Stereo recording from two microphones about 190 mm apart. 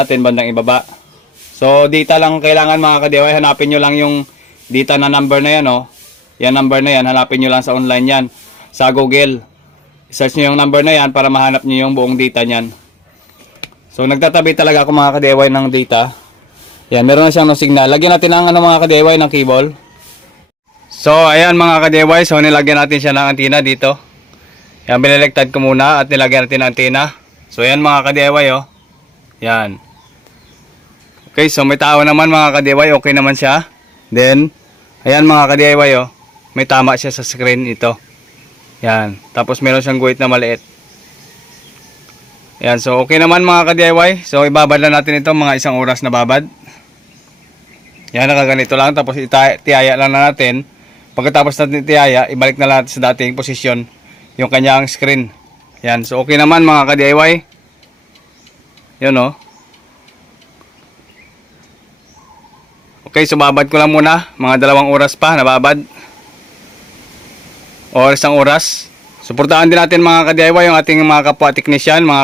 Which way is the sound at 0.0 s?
35° left (ahead or behind).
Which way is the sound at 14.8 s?
20° left (ahead or behind).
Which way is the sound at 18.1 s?
25° left (ahead or behind).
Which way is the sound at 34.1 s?
15° left (ahead or behind).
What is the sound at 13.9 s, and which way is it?
A man's voice, 40° left (ahead or behind).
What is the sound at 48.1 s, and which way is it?
Speech, centre (ahead or behind).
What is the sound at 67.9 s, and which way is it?
Speech, centre (ahead or behind).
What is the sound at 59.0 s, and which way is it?
Speech, 5° left (ahead or behind).